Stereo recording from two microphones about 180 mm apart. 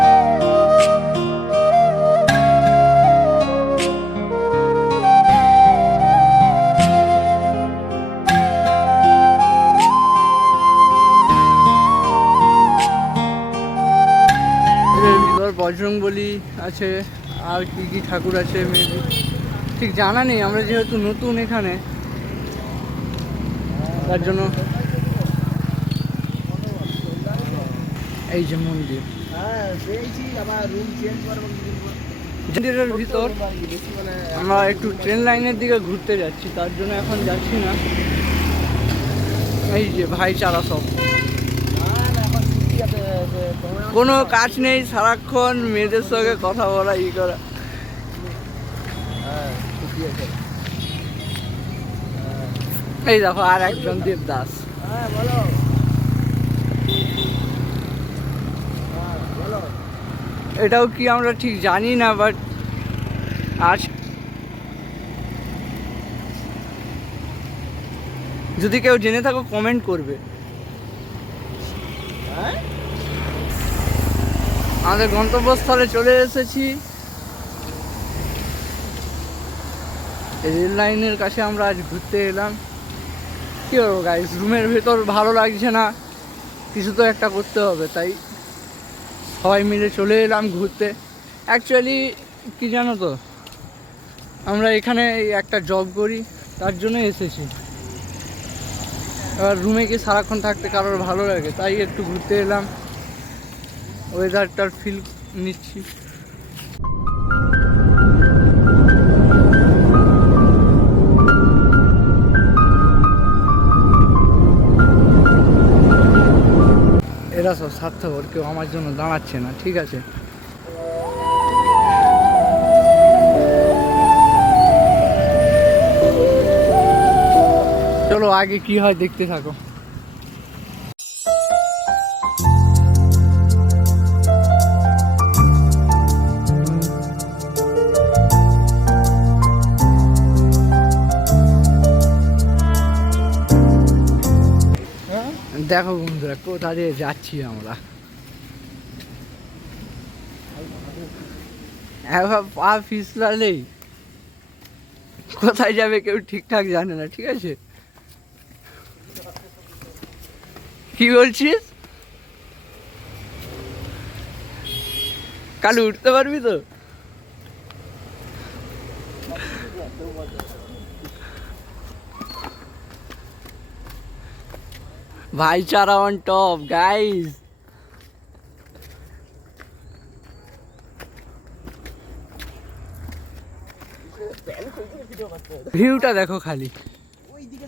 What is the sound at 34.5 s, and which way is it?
Speech, 15° right (ahead or behind).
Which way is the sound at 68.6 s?
Centre (ahead or behind).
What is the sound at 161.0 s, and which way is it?
Speech, 5° right (ahead or behind).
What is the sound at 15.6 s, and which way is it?
Music, 15° right (ahead or behind).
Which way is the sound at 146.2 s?
Centre (ahead or behind).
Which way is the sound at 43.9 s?
5° right (ahead or behind).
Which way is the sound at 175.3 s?
Centre (ahead or behind).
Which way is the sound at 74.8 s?
5° right (ahead or behind).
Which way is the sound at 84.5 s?
5° left (ahead or behind).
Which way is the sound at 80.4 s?
20° right (ahead or behind).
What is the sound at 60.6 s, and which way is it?
Speech, 15° right (ahead or behind).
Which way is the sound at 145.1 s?
35° right (ahead or behind).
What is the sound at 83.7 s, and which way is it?
Speech, 20° right (ahead or behind).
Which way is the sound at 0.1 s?
Centre (ahead or behind).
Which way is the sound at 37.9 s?
45° left (ahead or behind).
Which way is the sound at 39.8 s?
Centre (ahead or behind).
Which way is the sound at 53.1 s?
5° right (ahead or behind).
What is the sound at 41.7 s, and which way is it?
Vehicle, 40° left (ahead or behind).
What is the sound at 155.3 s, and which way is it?
Speech, 15° right (ahead or behind).